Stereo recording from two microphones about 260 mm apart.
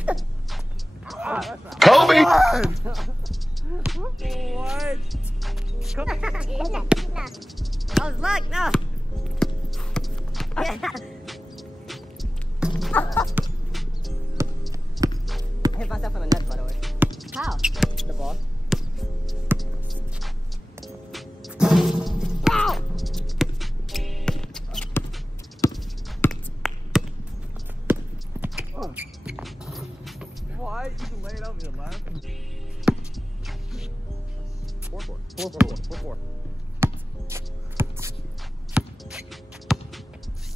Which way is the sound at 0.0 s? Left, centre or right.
Centre.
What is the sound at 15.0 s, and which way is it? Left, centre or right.
Walk, centre.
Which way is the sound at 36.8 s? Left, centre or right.
Centre.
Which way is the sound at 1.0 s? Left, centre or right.
Centre.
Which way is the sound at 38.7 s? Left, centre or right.
Centre.